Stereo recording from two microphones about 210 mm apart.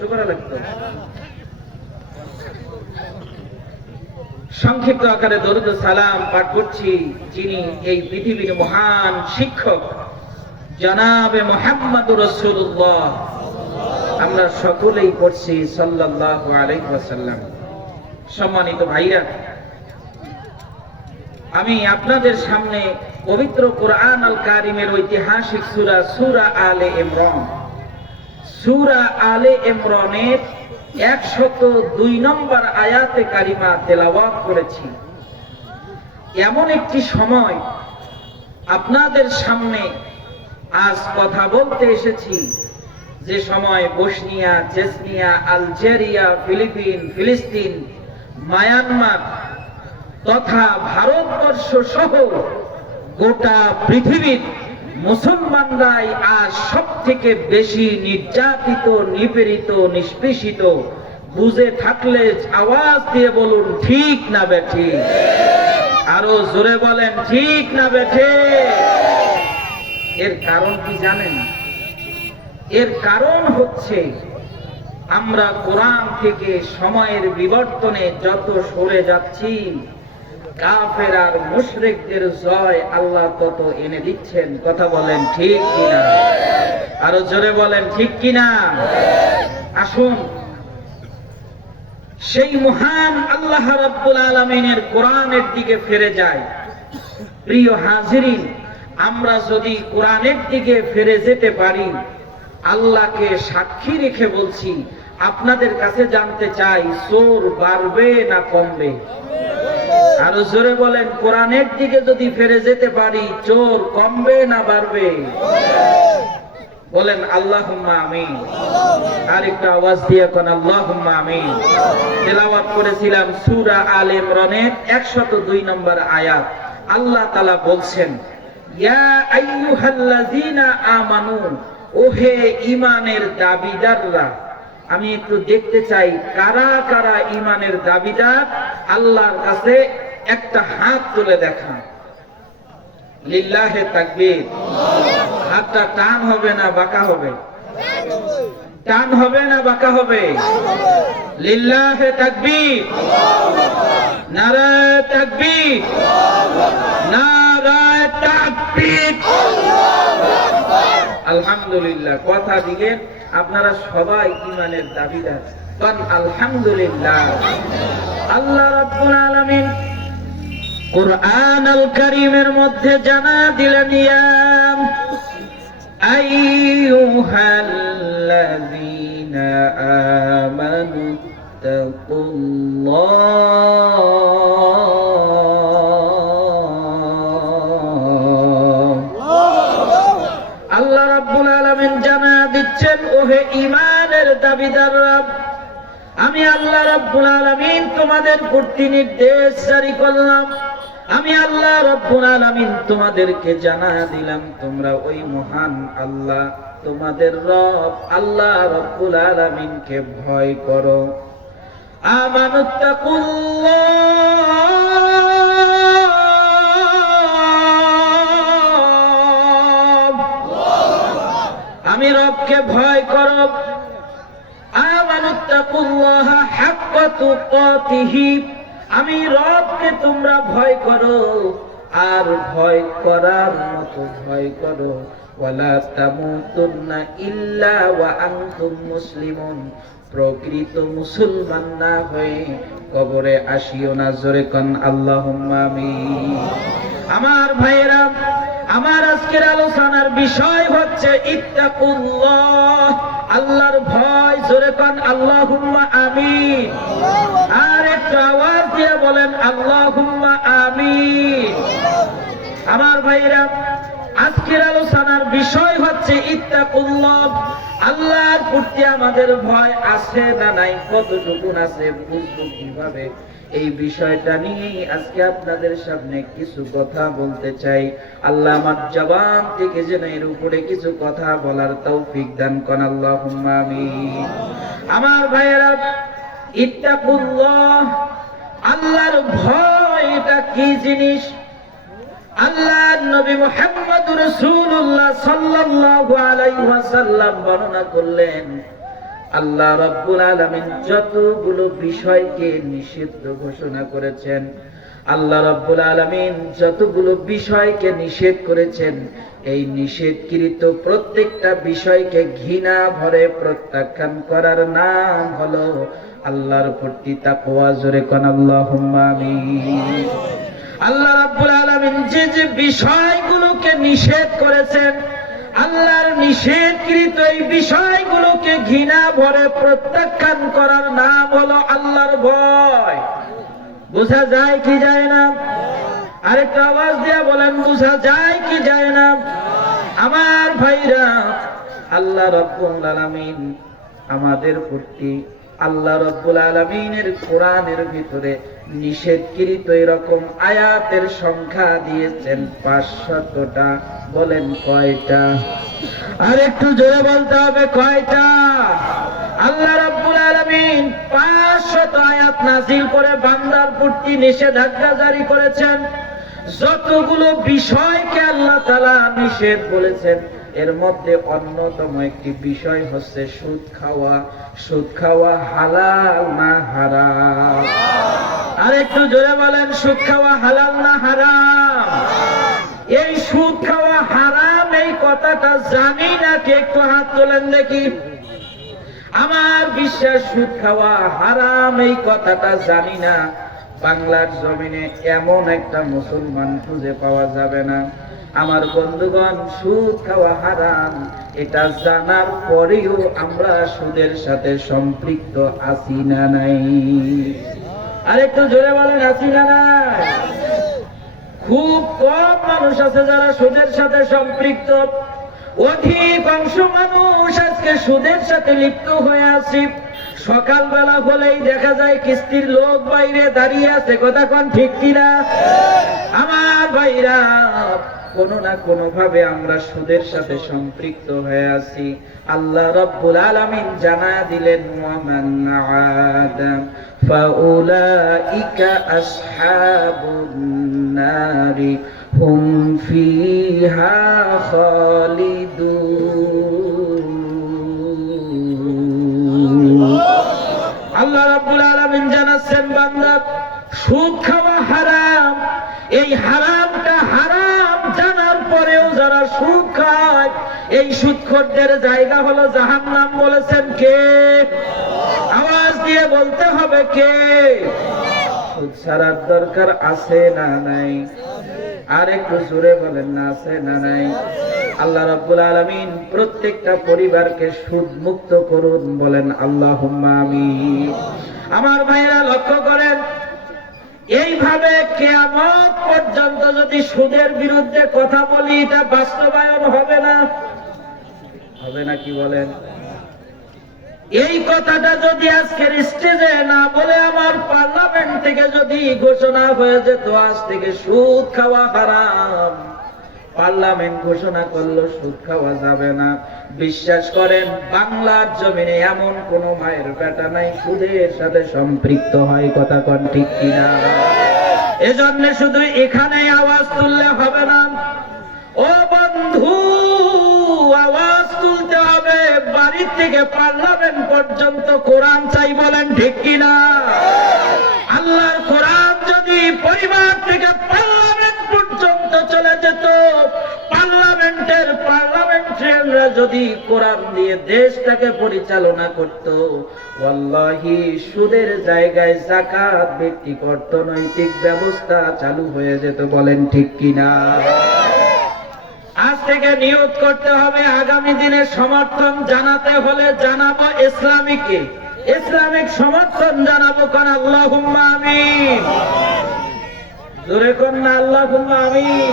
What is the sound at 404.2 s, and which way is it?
A man's voice, 60° right (ahead or behind).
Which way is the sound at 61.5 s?
55° right (ahead or behind).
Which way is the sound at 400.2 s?
55° right (ahead or behind).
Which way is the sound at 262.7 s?
55° right (ahead or behind).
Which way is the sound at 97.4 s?
55° right (ahead or behind).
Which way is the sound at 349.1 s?
55° right (ahead or behind).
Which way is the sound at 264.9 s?
55° right (ahead or behind).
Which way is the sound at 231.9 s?
55° right (ahead or behind).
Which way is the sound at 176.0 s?
55° right (ahead or behind).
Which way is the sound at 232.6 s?
55° right (ahead or behind).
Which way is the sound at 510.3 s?
50° right (ahead or behind).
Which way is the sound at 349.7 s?
55° right (ahead or behind).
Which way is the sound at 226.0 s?
55° right (ahead or behind).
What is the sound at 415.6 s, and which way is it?
A man's voice, 55° right (ahead or behind).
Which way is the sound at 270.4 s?
55° right (ahead or behind).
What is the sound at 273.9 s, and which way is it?
Speech, 55° right (ahead or behind).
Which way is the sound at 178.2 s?
55° right (ahead or behind).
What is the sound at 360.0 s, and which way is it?
Music, 55° right (ahead or behind).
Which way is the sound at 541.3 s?
55° right (ahead or behind).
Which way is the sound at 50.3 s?
55° right (ahead or behind).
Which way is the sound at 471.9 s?
55° right (ahead or behind).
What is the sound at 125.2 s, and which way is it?
A man's voice, 60° right (ahead or behind).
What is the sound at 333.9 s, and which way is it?
Speech, 55° right (ahead or behind).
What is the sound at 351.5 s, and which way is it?
A man's voice, 55° right (ahead or behind).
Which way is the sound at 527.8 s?
55° right (ahead or behind).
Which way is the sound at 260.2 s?
55° right (ahead or behind).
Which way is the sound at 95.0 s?
55° right (ahead or behind).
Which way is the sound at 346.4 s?
55° right (ahead or behind).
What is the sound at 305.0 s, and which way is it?
A man's voice, 55° right (ahead or behind).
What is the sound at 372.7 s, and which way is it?
A man's voice, 55° right (ahead or behind).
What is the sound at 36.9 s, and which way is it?
A man's voice, 55° right (ahead or behind).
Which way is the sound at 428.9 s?
55° right (ahead or behind).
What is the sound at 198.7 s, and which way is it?
A man's voice, 55° right (ahead or behind).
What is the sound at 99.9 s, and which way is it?
A man's voice, 55° right (ahead or behind).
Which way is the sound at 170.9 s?
55° right (ahead or behind).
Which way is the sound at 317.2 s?
55° right (ahead or behind).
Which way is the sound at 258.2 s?
55° right (ahead or behind).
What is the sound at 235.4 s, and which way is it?
Music, 55° right (ahead or behind).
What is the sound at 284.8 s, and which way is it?
A man's voice, 55° right (ahead or behind).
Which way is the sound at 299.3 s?
55° right (ahead or behind).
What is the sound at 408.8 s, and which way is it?
A man's voice, 60° right (ahead or behind).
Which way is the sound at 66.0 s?
55° right (ahead or behind).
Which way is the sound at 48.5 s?
55° right (ahead or behind).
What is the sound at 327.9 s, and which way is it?
Speech, 55° right (ahead or behind).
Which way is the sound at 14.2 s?
55° right (ahead or behind).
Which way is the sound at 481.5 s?
55° right (ahead or behind).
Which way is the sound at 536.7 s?
55° right (ahead or behind).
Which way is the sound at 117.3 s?
55° right (ahead or behind).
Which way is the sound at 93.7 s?
55° right (ahead or behind).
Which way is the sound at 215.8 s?
55° right (ahead or behind).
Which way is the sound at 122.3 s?
55° right (ahead or behind).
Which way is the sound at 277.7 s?
60° right (ahead or behind).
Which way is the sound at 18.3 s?
55° right (ahead or behind).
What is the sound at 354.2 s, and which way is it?
A man's voice, 55° right (ahead or behind).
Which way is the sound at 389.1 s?
55° right (ahead or behind).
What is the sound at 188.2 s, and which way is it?
Music, 55° right (ahead or behind).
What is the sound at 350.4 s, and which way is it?
Speech, 55° right (ahead or behind).